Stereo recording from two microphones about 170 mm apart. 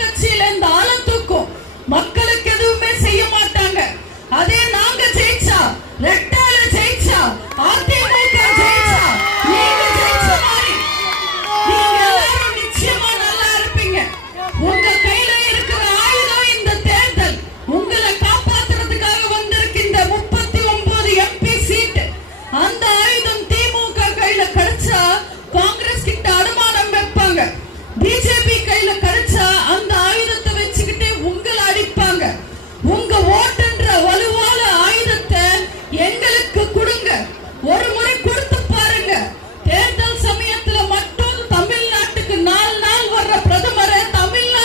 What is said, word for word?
இந்த ஆழத்துக்கும் மக்களுக்கு எதுவுமே செய்ய மாட்டாங்க. அதே நாங்க ஜெயிச்சா, ரெட்டால ஜெயிச்சா, அதிமுக ஜெயிச்சா, நீங்க ஜெயிச்ச மாதிரி நீங்க எல்லாரும் நிச்சயமா நல்லா இருப்பீங்க. உங்க கையில இருக்கிற ஆயுதம் இந்த தேர்தல். உங்களை காப்பாத்துறதுக்காக வந்திருக்கு இந்த முப்பத்தி ஒன்பது எம்பி சீட். அந்த ஆயுதம் திமுக கையில கிடைச்சா காங்கிரஸ் கிட்ட அனுமானம் வைப்பாங்க. பிஜேபி கையில கிடைச்சா அந்த ஆயுதத்தை வச்சுக்கிட்டே உங்களை அடிப்பாங்க. உங்க ஓட்டுன்ற வலுவான ஆயுதத்தை எங்களுக்கு கொடுங்க. ஒரு முறை கொடுத்து பாருங்க. தேர்தல் சமயத்துல மட்டும் தமிழ்நாட்டுக்கு நாலு நாள் வர்ற பிரதமரை தமிழ்நாடு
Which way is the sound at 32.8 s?
45° left (ahead or behind).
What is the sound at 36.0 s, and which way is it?
Chuckle, 45° left (ahead or behind).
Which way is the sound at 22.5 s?
45° left (ahead or behind).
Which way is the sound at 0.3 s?
45° left (ahead or behind).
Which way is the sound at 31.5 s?
50° left (ahead or behind).